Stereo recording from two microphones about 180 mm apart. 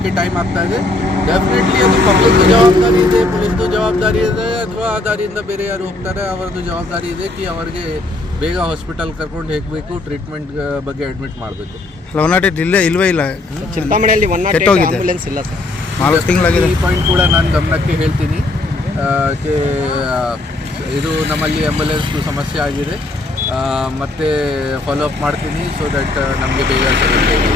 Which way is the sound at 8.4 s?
5° right (ahead or behind).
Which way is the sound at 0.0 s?
5° right (ahead or behind).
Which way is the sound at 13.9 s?
45° right (ahead or behind).